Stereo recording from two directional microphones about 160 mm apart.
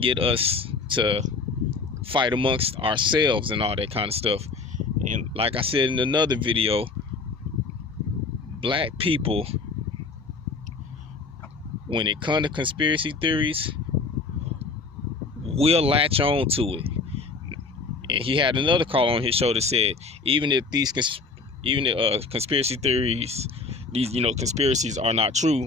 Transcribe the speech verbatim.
get us to fight amongst ourselves and all that kind of stuff. And like I said in another video, black people, when it comes to conspiracy theories, will latch on to it. And he had another call on his show that said, even if these cons even if, uh, conspiracy theories, these you know conspiracies are not true,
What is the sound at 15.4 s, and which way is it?
Speech, 40° right (ahead or behind).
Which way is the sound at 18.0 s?
35° right (ahead or behind).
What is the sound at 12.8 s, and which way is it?
Speech, 30° right (ahead or behind).